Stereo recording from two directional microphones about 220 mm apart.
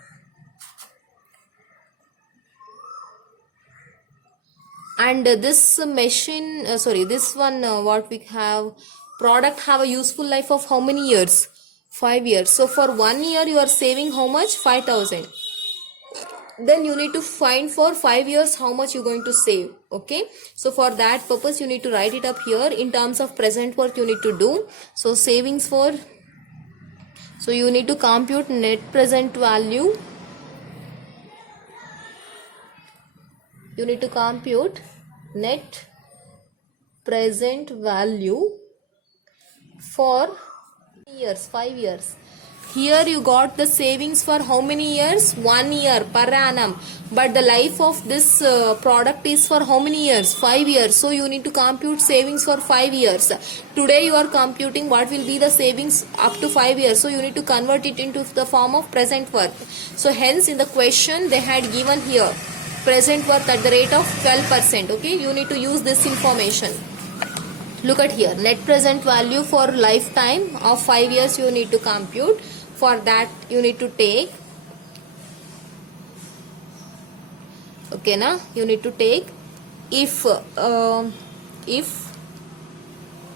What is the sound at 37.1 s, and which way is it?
A woman's voice, 45° right (ahead or behind).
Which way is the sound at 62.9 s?
45° right (ahead or behind).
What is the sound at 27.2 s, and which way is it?
A woman's voice, 50° right (ahead or behind).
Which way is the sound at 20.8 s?
50° right (ahead or behind).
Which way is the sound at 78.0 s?
50° right (ahead or behind).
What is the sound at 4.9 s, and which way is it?
A woman's voice, 50° right (ahead or behind).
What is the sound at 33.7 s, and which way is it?
A woman's voice, 40° right (ahead or behind).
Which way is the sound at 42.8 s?
50° right (ahead or behind).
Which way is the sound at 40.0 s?
40° right (ahead or behind).